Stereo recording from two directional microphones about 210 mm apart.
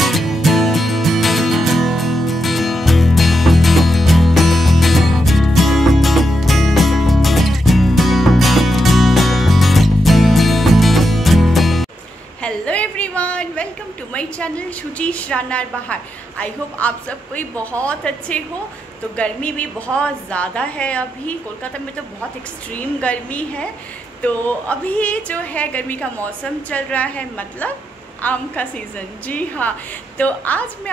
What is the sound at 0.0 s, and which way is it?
Music, centre (ahead or behind).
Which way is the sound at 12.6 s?
5° left (ahead or behind).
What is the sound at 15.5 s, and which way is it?
A woman's voice, 5° left (ahead or behind).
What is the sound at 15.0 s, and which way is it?
A woman's voice, 5° left (ahead or behind).